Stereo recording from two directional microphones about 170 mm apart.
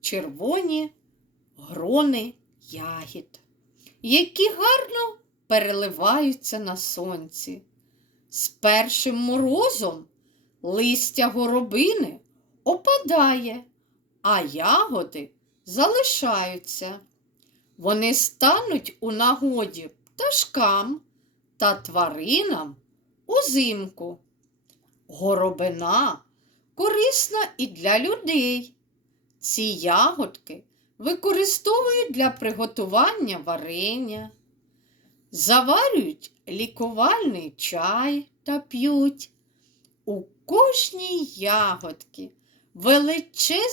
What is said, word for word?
червоні грони ягід, які гарно переливаються на сонці. З першим морозом листя горобини опадає, а ягоди залишаються. Вони стануть у нагоді пташкам та тваринам узимку. Горобина корисна і для людей. Ці ягодки використовують для приготування варення, заварюють лікувальний чай та п'ють. У кожній ягодці величезна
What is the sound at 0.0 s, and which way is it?
A woman's voice, 55° left (ahead or behind).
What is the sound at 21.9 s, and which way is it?
A woman's voice, 50° left (ahead or behind).